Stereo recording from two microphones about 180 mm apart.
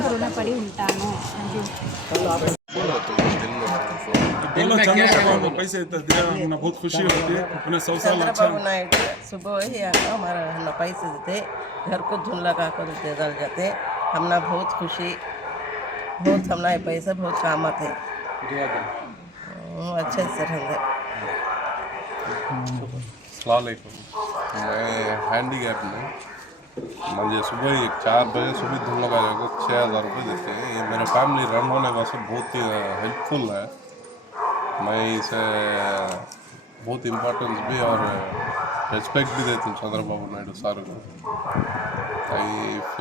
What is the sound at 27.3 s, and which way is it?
A man's voice, 20° right (ahead or behind).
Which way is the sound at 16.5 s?
15° right (ahead or behind).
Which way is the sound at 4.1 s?
75° right (ahead or behind).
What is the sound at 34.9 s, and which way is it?
A man's voice, 20° right (ahead or behind).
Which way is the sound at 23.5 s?
10° right (ahead or behind).